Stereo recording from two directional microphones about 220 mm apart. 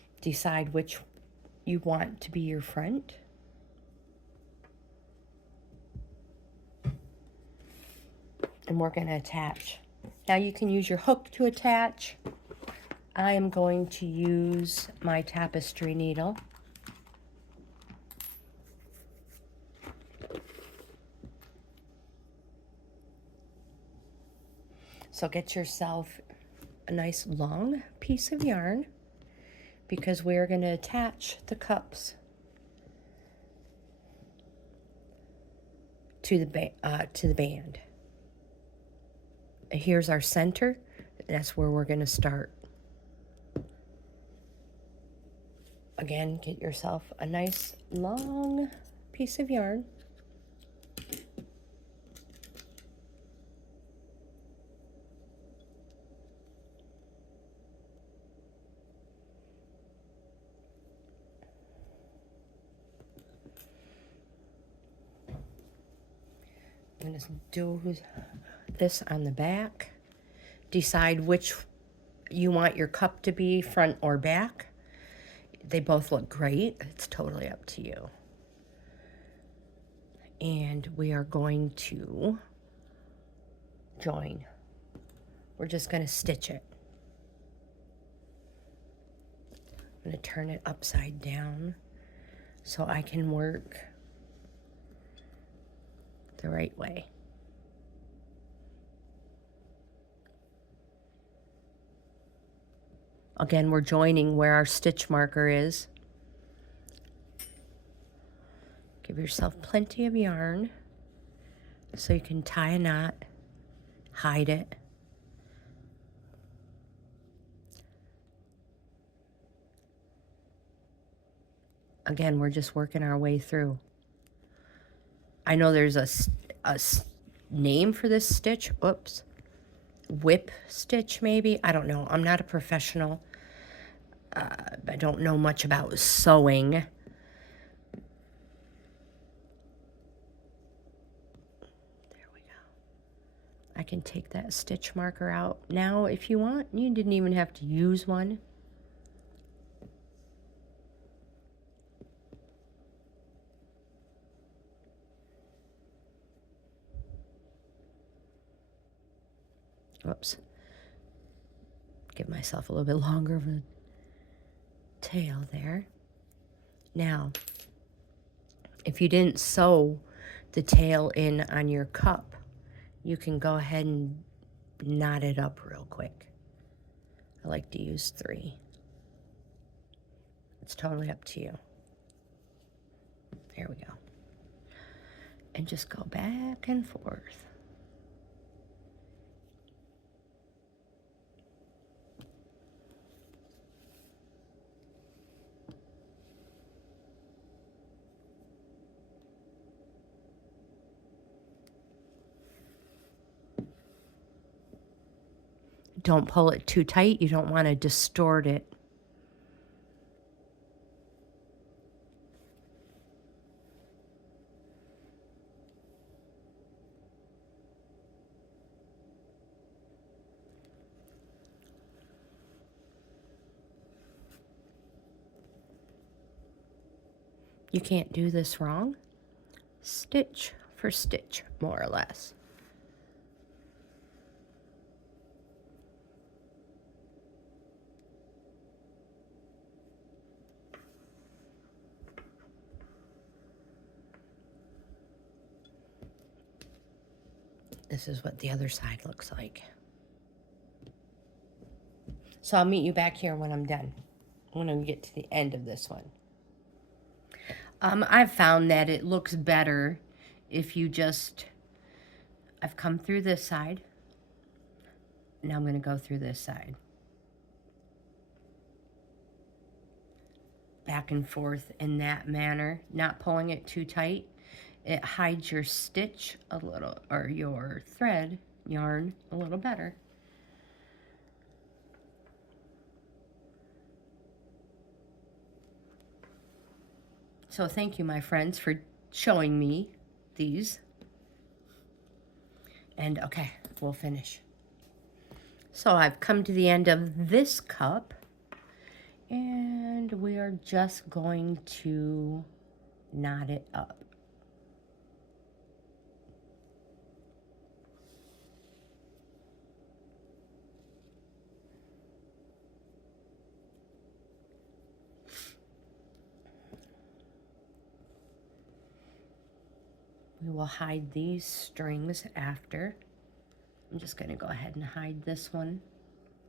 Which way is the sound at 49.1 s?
30° right (ahead or behind).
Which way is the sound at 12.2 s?
25° left (ahead or behind).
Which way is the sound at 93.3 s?
40° right (ahead or behind).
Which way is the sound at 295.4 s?
50° right (ahead or behind).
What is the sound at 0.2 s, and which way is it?
A woman's voice, 30° right (ahead or behind).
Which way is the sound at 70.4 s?
40° right (ahead or behind).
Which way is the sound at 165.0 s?
55° right (ahead or behind).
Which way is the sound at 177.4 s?
45° right (ahead or behind).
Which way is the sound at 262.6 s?
60° right (ahead or behind).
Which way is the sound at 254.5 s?
25° right (ahead or behind).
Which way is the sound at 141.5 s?
50° right (ahead or behind).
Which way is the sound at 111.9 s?
50° right (ahead or behind).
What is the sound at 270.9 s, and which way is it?
Speech, 55° right (ahead or behind).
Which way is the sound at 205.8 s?
55° right (ahead or behind).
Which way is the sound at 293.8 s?
45° right (ahead or behind).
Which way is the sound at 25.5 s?
25° right (ahead or behind).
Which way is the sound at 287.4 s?
60° right (ahead or behind).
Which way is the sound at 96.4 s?
55° right (ahead or behind).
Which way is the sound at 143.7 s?
55° right (ahead or behind).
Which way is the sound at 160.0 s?
55° right (ahead or behind).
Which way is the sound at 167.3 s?
25° right (ahead or behind).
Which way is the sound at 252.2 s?
30° right (ahead or behind).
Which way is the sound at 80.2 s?
50° right (ahead or behind).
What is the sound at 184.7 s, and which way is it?
Whispering, 55° right (ahead or behind).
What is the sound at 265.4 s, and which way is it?
Speech, 60° right (ahead or behind).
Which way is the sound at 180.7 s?
50° right (ahead or behind).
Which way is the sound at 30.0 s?
40° right (ahead or behind).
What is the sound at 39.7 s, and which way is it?
Speech, 40° right (ahead or behind).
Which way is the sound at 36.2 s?
40° right (ahead or behind).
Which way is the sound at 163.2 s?
55° right (ahead or behind).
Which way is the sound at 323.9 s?
55° right (ahead or behind).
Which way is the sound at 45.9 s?
35° right (ahead or behind).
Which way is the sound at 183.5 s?
45° right (ahead or behind).